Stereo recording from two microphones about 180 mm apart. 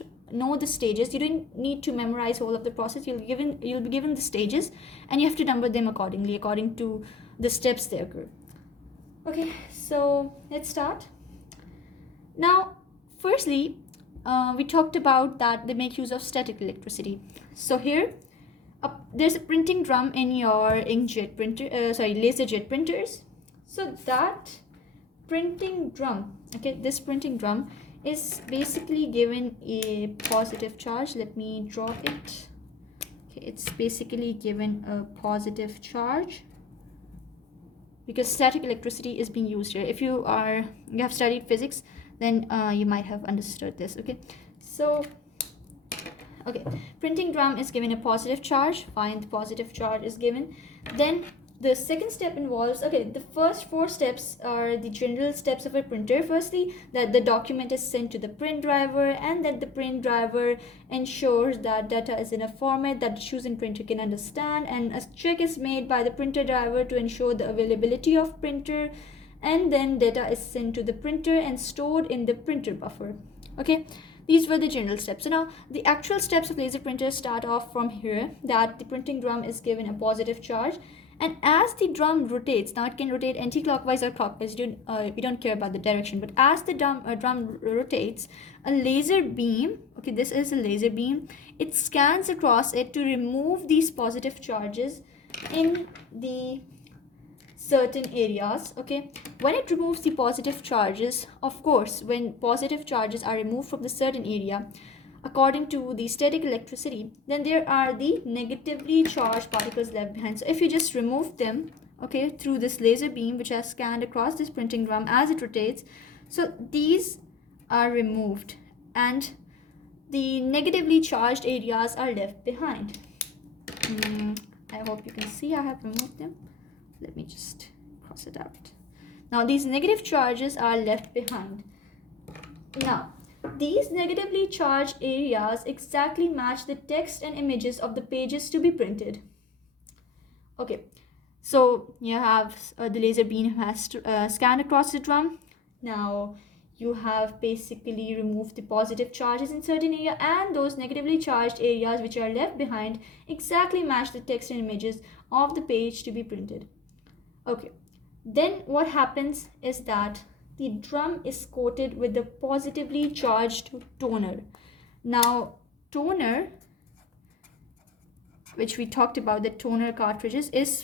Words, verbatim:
know the stages. You don't need to memorize all of the process. You'll given you'll be given the stages, and you have to number them accordingly, according to the steps they occur. Okay, so let's start. Now, firstly, uh, we talked about that they make use of static electricity. So here, uh, there's a printing drum in your inkjet printer, uh, sorry, laserjet printers. So that printing drum, okay, this printing drum is basically given a positive charge. Let me draw it. Okay, it's basically given a positive charge because static electricity is being used here. If you are you have studied physics, then uh, you might have understood this. Okay, so okay, printing drum is given a positive charge. Fine, the positive charge is given. Then the second step involves, okay, the first four steps are the general steps of a printer. Firstly, that the document is sent to the print driver, and that the print driver ensures that data is in a format that the chosen printer can understand, and a check is made by the printer driver to ensure the availability of printer, and then data is sent to the printer and stored in the printer buffer. Okay, these were the general steps. So now the actual steps of laser printers start off from here, that the printing drum is given a positive charge. And as the drum rotates, now it can rotate anti-clockwise or clockwise, you don't, uh, we don't care about the direction, but as the drum, uh, drum rotates, a laser beam, okay, this is a laser beam, it scans across it to remove these positive charges in the certain areas. Okay, when it removes the positive charges, of course, when positive charges are removed from the certain area, according to the static electricity, then there are the negatively charged particles left behind. So if you just remove them, okay, through this laser beam which has scanned across this printing drum as it rotates, so these are removed and the negatively charged areas are left behind. Mm, I hope you can see I have removed them. Let me just cross it out. Now these negative charges are left behind. Now these negatively charged areas exactly match the text and images of the pages to be printed. Okay, so you have uh, the laser beam has to, uh, scanned across the drum. Now you have basically removed the positive charges in certain area, and those negatively charged areas which are left behind exactly match the text and images of the page to be printed. Okay, then what happens is that the drum is coated with the positively charged toner. Now toner, which we talked about, the toner cartridges, is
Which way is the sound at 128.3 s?
55° left (ahead or behind).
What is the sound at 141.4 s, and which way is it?
A woman's voice, 40° left (ahead or behind).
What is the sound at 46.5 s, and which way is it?
A woman's voice, 35° left (ahead or behind).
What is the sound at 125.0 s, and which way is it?
A woman's voice, 45° left (ahead or behind).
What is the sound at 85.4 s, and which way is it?
A woman's voice, 35° left (ahead or behind).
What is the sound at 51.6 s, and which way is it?
A woman's voice, 40° left (ahead or behind).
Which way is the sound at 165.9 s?
45° left (ahead or behind).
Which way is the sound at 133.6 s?
40° left (ahead or behind).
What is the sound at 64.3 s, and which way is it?
A woman's voice, 35° left (ahead or behind).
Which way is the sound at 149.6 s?
45° left (ahead or behind).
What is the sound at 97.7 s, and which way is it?
A woman's voice, 40° left (ahead or behind).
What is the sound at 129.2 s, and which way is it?
A woman's voice, 35° left (ahead or behind).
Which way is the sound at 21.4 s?
40° left (ahead or behind).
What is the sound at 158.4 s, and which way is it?
A woman's voice, 40° left (ahead or behind).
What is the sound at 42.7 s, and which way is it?
A woman's voice, 50° left (ahead or behind).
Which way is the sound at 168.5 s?
50° left (ahead or behind).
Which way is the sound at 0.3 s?
25° left (ahead or behind).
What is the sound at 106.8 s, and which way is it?
A woman's voice, 35° left (ahead or behind).